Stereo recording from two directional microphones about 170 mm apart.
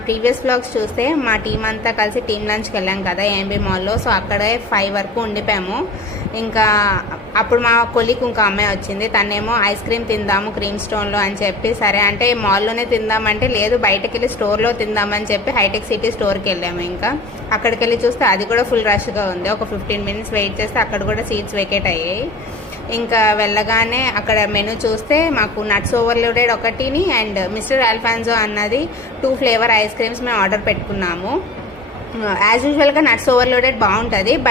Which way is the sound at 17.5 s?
15° left (ahead or behind).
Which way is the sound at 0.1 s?
15° left (ahead or behind).